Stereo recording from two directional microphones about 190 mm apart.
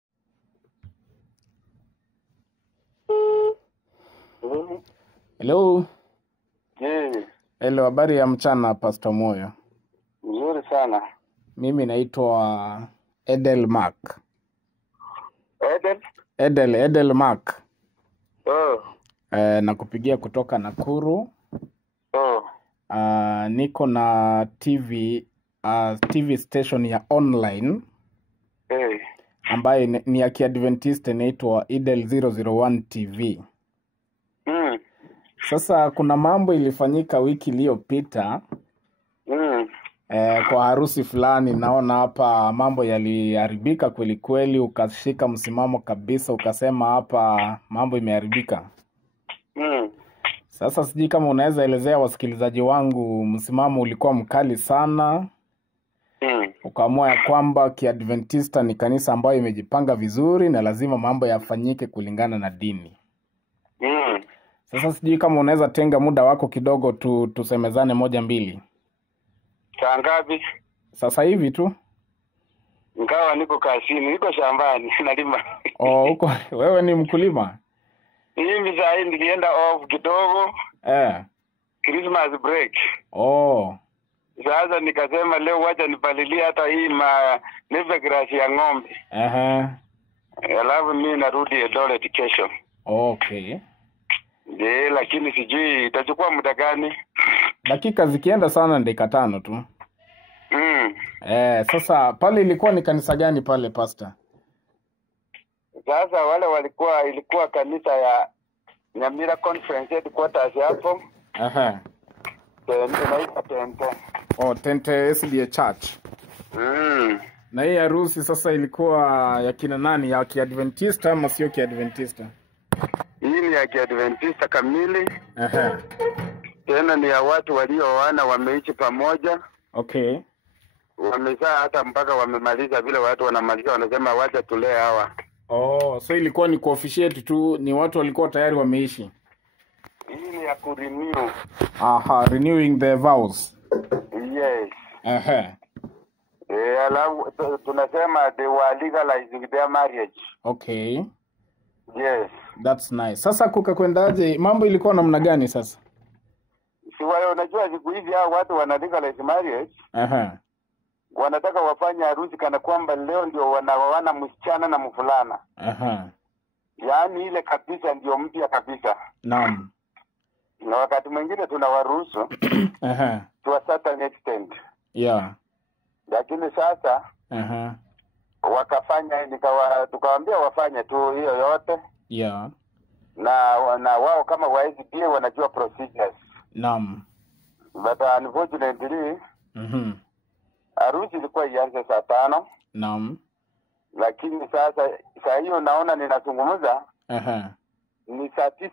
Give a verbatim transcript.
Hello. Yeah. Hello, habari ya mchana Pastor Moyo. Nzuri sana. Mimi naitwa Edel Mark. Edel? Edel, Edel Mark. Oh. Eh, nakupigia kutoka Nakuru. Oh. Uh, niko na T V uh, T V station ya online. Hey. Ambayo ni, ni ya Kiadventist inaitwa Edel zero zero one T V. Mm. Sasa kuna mambo ilifanyika wiki iliyopita. Mm. Eh, kwa harusi fulani naona hapa mambo yaliharibika kweli kweli, ukashika msimamo kabisa ukasema hapa mambo imeharibika. Mm. Sasa sijui kama unaweza elezea wasikilizaji wangu, msimamo ulikuwa mkali sana. Mm. Ukaamua ya kwamba Kiadventista ni kanisa ambayo imejipanga vizuri na lazima mambo yafanyike kulingana na dini. Mm. Sasa sijui kama unaweza tenga muda wako kidogo tu tusemezane moja mbili. Saa ngapi? Sasa hivi tu. Ngawa niko kazini, niko shambani nalima. Oh, uko wewe ni mkulima? Mimi saa hii nilienda off kidogo. Eh. Christmas break. Oh. Sasa nikasema leo wacha nipalilie hata hii ma neve grass ya ng'ombe. Aha. Alafu mimi narudi Eldoret kesho. Okay. Ndio, lakini sijui itachukua muda gani. Dakika zikienda sana dakika tano tu. Mm. Eh, sasa pale ilikuwa ni kanisa gani pale pastor? Sasa wale walikuwa ilikuwa kanisa ya Nyamira Conference Headquarters hapo. Aha. Tente tente. Oh, Tente S D A Church. Mm. Na hii harusi sasa ilikuwa ya kina nani, ya Kiadventista ama sio Kiadventista? Hii ni ya Kiadventista kamili. Aha. Tena ni ya watu walioana wameishi pamoja. Okay. Wamezaa hata mpaka wamemaliza, vile watu wanamaliza wanasema wacha tulee hawa. Oh, so ilikuwa ni kuofficiate tu, ni watu walikuwa tayari wameishi. Hii ni ya kurenew. Aha, renewing their vows. Yes. Aha. Eh, alafu tunasema they were legalizing their marriage. Okay. Yes. That's nice. Sasa kukakwendaje? Mambo ilikuwa namna gani sasa? Si wao unajua siku hizi hao watu wana legalize marriage. Aha. Wanataka wafanye harusi kana kwamba leo ndio wanaoana msichana na mvulana. Aha. Yaani ile kabisa ndio mpya kabisa. Naam. Na wakati mwingine tunawaruhusu. Aha. To a certain extent. Yeah. Lakini sasa aha, wakafanya nikawa tukawaambia wafanye tu hiyo yote. Yeah. Na na wao kama waezi pia wanajua procedures. Naam. But unfortunately, mhm. Harusi ilikuwa ianze saa tano. Naam. Lakini sasa saa hiyo naona ninazungumza. Aha. Ni saa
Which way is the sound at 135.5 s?
30° left (ahead or behind).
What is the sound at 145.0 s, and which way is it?
Speech, 35° left (ahead or behind).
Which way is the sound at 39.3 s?
30° left (ahead or behind).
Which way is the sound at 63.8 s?
50° left (ahead or behind).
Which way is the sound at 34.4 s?
30° left (ahead or behind).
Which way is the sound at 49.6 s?
25° left (ahead or behind).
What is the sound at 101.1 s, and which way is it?
Speech, 15° left (ahead or behind).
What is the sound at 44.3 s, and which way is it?
Speech, 10° left (ahead or behind).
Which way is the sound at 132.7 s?
55° left (ahead or behind).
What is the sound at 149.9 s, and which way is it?
Speech, 15° left (ahead or behind).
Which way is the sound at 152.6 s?
20° left (ahead or behind).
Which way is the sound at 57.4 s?
15° left (ahead or behind).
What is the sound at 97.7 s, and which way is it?
Speech, 15° left (ahead or behind).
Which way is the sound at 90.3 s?
40° left (ahead or behind).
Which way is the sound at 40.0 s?
10° left (ahead or behind).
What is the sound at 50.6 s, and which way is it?
Speech, 10° left (ahead or behind).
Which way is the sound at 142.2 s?
10° right (ahead or behind).